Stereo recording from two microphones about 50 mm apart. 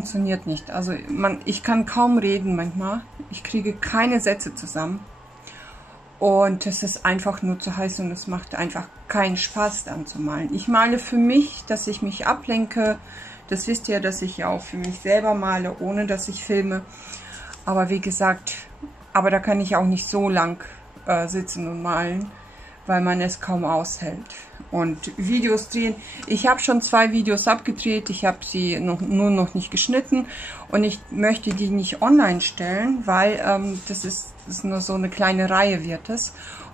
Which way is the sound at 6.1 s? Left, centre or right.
Right.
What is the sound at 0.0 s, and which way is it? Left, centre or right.
Speech, right.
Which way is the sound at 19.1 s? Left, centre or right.
Right.